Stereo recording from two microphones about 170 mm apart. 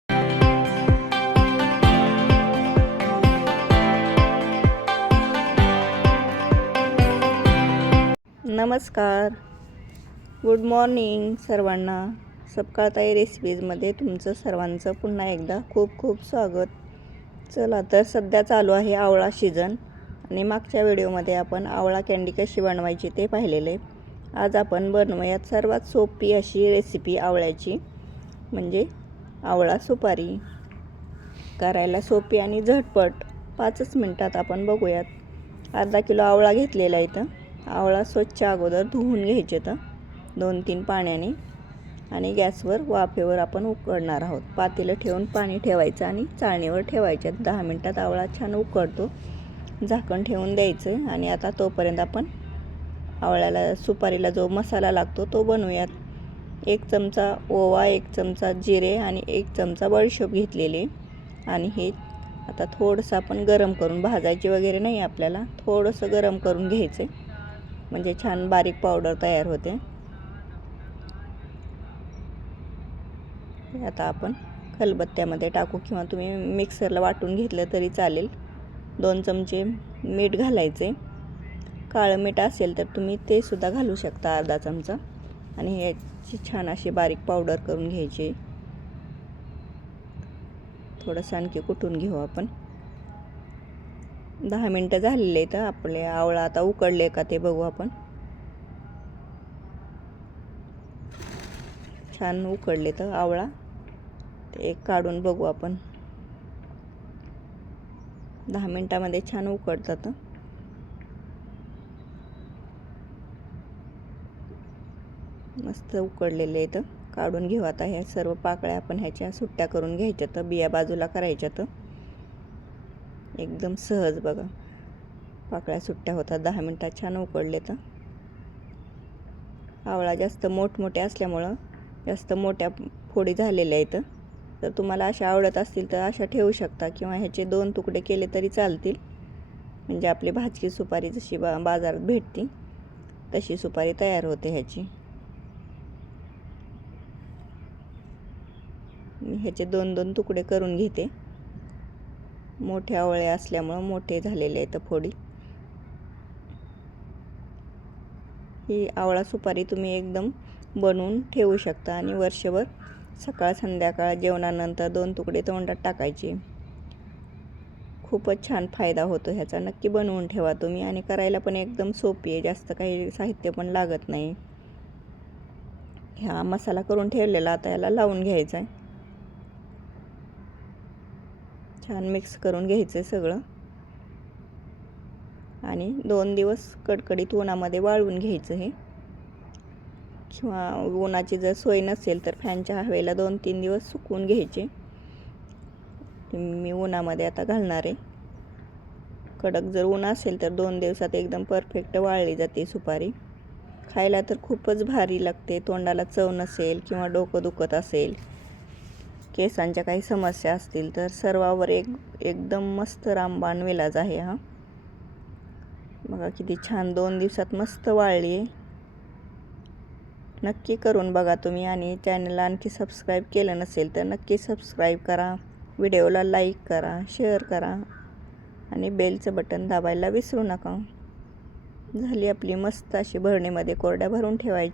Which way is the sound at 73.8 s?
15° right (ahead or behind).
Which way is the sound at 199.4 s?
15° right (ahead or behind).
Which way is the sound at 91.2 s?
15° right (ahead or behind).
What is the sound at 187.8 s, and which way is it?
A woman's voice, 15° right (ahead or behind).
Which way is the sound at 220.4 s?
15° right (ahead or behind).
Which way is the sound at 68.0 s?
15° right (ahead or behind).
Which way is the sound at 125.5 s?
20° right (ahead or behind).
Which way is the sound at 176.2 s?
15° right (ahead or behind).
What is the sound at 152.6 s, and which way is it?
Speech, 15° right (ahead or behind).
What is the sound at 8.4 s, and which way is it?
A woman's voice, 15° right (ahead or behind).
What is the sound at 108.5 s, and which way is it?
Speech, 15° right (ahead or behind).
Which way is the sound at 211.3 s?
15° right (ahead or behind).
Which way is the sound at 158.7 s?
15° right (ahead or behind).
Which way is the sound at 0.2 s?
Centre (ahead or behind).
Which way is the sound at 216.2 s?
15° right (ahead or behind).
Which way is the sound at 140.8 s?
15° right (ahead or behind).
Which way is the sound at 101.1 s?
90° left.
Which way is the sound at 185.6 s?
15° right (ahead or behind).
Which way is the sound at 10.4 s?
15° right (ahead or behind).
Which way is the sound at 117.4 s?
15° right (ahead or behind).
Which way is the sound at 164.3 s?
15° right (ahead or behind).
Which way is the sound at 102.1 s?
15° right (ahead or behind).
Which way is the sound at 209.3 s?
15° right (ahead or behind).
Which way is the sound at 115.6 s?
15° right (ahead or behind).